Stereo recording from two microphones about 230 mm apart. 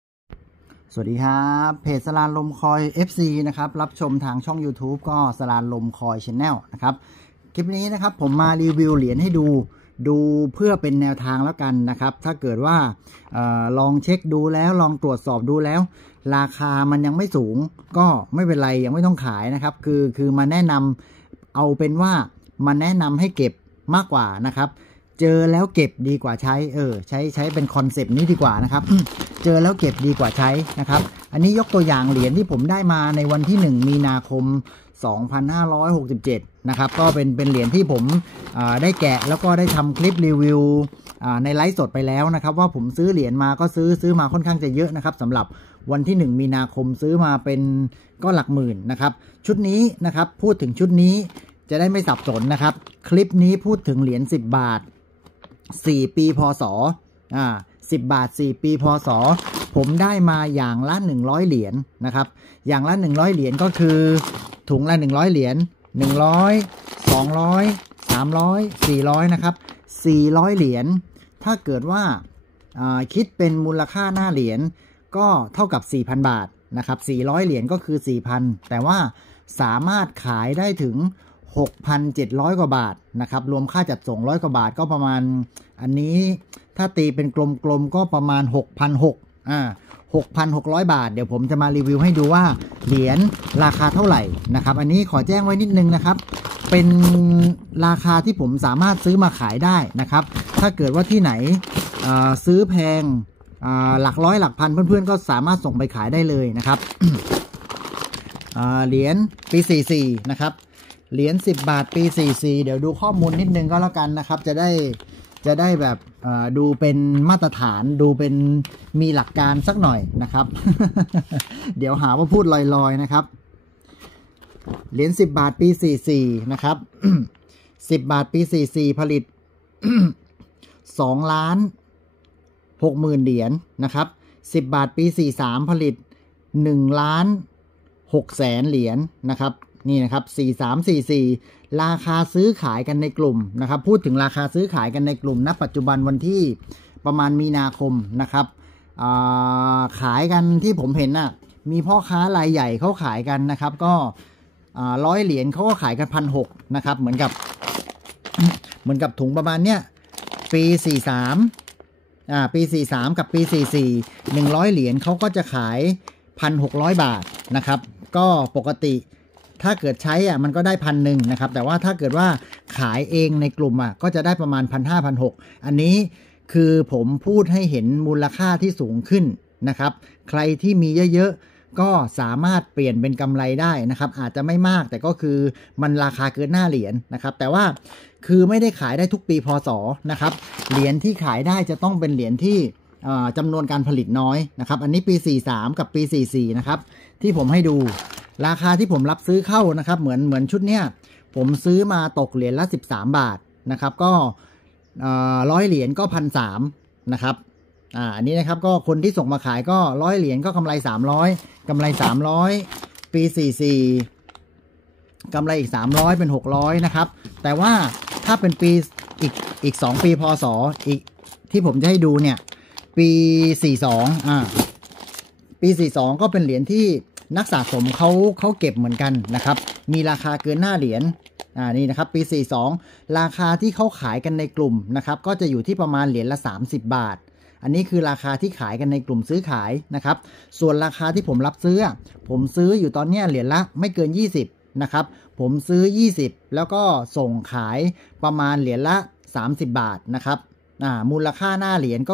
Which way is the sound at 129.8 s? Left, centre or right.
Centre.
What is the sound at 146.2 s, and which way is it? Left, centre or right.
Speech, centre.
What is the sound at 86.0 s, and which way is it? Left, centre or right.
Speech, centre.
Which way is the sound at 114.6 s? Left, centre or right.
Centre.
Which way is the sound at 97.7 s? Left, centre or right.
Centre.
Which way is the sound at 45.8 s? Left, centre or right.
Centre.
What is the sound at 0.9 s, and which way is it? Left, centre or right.
Speech, centre.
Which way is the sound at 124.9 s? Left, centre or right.
Centre.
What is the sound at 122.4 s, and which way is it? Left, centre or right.
Speech, centre.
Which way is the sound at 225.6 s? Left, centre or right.
Centre.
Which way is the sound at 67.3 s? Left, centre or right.
Centre.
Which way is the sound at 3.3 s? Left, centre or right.
Centre.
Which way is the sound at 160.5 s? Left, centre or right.
Centre.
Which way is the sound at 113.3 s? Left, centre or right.
Centre.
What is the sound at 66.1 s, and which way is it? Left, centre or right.
Speech, centre.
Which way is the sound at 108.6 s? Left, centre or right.
Centre.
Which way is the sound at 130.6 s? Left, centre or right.
Centre.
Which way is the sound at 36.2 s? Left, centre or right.
Centre.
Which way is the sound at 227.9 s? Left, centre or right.
Right.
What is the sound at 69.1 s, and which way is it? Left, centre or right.
Speech, centre.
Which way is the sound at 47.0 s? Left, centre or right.
Centre.